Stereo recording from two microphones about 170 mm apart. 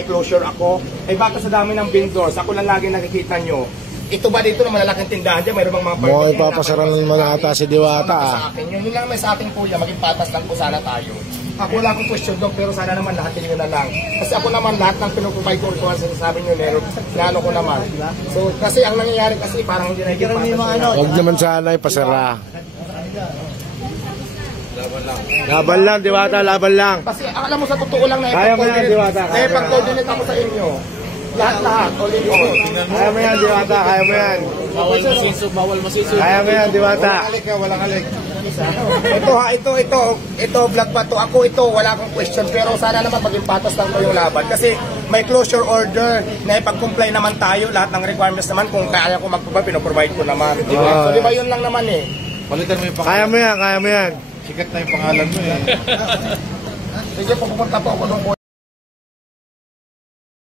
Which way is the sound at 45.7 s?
10° left (ahead or behind).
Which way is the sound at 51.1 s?
10° left (ahead or behind).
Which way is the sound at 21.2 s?
55° right (ahead or behind).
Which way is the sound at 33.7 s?
20° right (ahead or behind).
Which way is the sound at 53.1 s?
5° left (ahead or behind).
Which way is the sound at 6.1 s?
35° right (ahead or behind).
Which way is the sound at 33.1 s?
10° right (ahead or behind).